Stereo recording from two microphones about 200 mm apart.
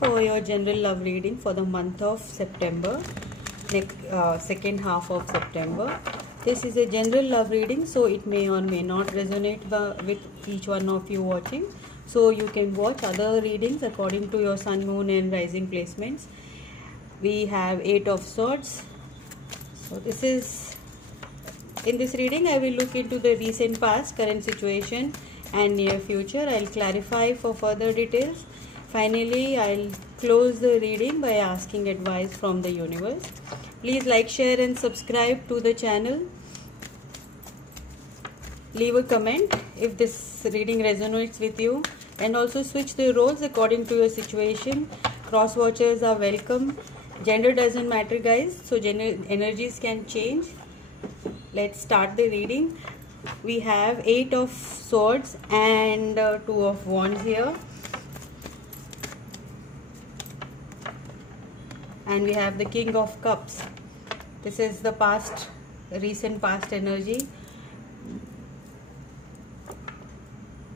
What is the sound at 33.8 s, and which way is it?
Speech, 30° left (ahead or behind).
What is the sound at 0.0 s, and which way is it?
Speech, 25° left (ahead or behind).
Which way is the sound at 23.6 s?
25° left (ahead or behind).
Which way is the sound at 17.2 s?
30° left (ahead or behind).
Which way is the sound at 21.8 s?
25° left (ahead or behind).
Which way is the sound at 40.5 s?
25° left (ahead or behind).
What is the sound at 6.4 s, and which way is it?
Speech, 25° left (ahead or behind).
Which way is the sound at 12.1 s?
20° left (ahead or behind).